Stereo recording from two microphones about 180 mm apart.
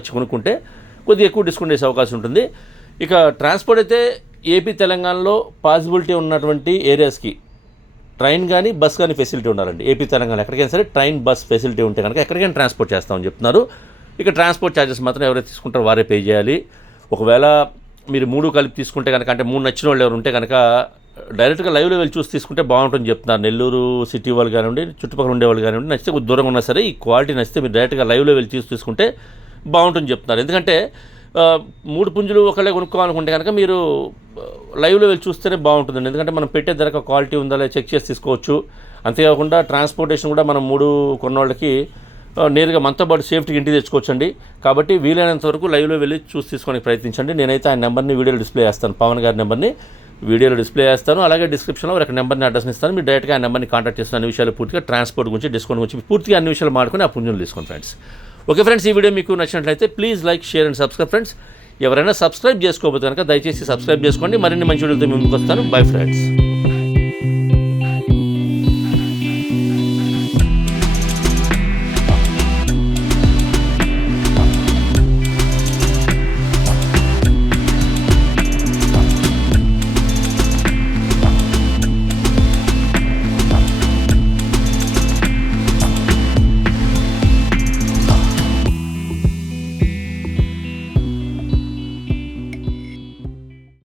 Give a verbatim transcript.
కొనుక్కుంటే కొద్దిగా ఎక్కువ డిస్కౌంట్ చేసే అవకాశం ఉంటుంది. ఇక ట్రాన్స్పోర్ట్ అయితే ఏపీ తెలంగాణలో పాసిబిలిటీ ఉన్నటువంటి ఏరియాస్కి ట్రైన్ కానీ బస్ కానీ ఫెసిలిటీ ఉండాలండి. ఏపీ తెలంగాణ ఎక్కడికైనా సరే ట్రైన్ బస్ ఫెసిలిటీ ఉంటే కనుక ఎక్కడికైనా ట్రాన్స్పోర్ట్ చేస్తామని చెప్తున్నారు. ఇక ట్రాన్స్పోర్ట్ ఛార్జెస్ మాత్రం ఎవరైతే తీసుకుంటారో వారే పే చేయాలి. ఒకవేళ మీరు మూడు కలిపి తీసుకుంటే కనుక, అంటే మూడు నచ్చిన వాళ్ళు ఎవరు ఉంటే కనుక డైరెక్ట్గా లైవ్లో వెళ్ళి చూసి తీసుకుంటే బాగుంటుందని చెప్తున్నారు. నెల్లూరు సిటీ వాళ్ళు కానివ్వండి, చుట్టుపక్కల ఉండేవాళ్ళు కానివ్వండి, నచ్చితే కొద్ది దూరంగా ఉన్నా సరే ఈ క్వాలిటీ నచ్చితే మీరు డైరెక్ట్గా లైవ్లో వెళ్ళి చూసి తీసుకుంటే బాగుంటుందని చెప్తున్నారు. ఎందుకంటే మూడు పుంజులు ఒకళ్ళే కొనుక్కోవాలనుకుంటే కనుక మీరు లైవ్లో వెళ్ళి చూస్తేనే బాగుంటుందండి. ఎందుకంటే మనం పెట్టే ధరకు క్వాలిటీ ఉందా లేదా చెక్ చేసి తీసుకోవచ్చు. అంతేకాకుండా ట్రాన్స్పోర్టేషన్ కూడా మనం మూడు కొన్న వాళ్ళకి నేరుగా మనతో పాటు సేఫ్టీకి ఇంటికి తెచ్చుకోవచ్చండి. కాబట్టి వీలైనంత వరకు లైవ్లో వెళ్ళి చూసి తీసుకోవడానికి ప్రయత్నించండి. నేనైతే ఆయన నెంబర్ని వీడియోలో డిస్ప్లే చేస్తాను, పవన్ గారి నెంబర్ని వీడియోలో డిస్ప్లే చేస్తాను. అలాగే డిస్క్రిప్షన్లో ఒక నెంబర్ని అడ్రస్ని ఇస్తాను. మీరు డైరెక్ట్గా ఆ నెంబర్ని కాంటాక్ట్ చేస్తున్న అన్ని విషయాలు పూర్తిగా ట్రాన్స్పోర్ట్ గురించి, డిస్కౌంట్ గురించి పూర్తిగా అన్ని విషయాలు మాడుకొని ఆ పుంజులు తీసుకోండి ఫ్రెండ్స్. ఓకే ఫ్రెండ్స్, ఈ వీడియో మీకు నచ్చినట్లయితే please like, share and subscribe friends. ఎవరైనా సబ్స్క్రైబ్ చేసుకోకపోతే కనుక దయచేసి సబ్స్క్రైబ్ చేసుకోండి. మరిన్ని మంచి వీడియోలతో మేము ముందుకు వస్తాను. Bye friends.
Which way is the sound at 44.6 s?
30° left (ahead or behind).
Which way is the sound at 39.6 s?
30° left (ahead or behind).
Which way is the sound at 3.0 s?
5° right (ahead or behind).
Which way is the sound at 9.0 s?
35° left (ahead or behind).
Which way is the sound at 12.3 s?
15° left (ahead or behind).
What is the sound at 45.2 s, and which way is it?
Speech, 10° left (ahead or behind).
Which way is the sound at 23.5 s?
15° left (ahead or behind).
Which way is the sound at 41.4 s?
15° left (ahead or behind).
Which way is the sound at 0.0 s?
15° left (ahead or behind).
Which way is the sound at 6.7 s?
35° left (ahead or behind).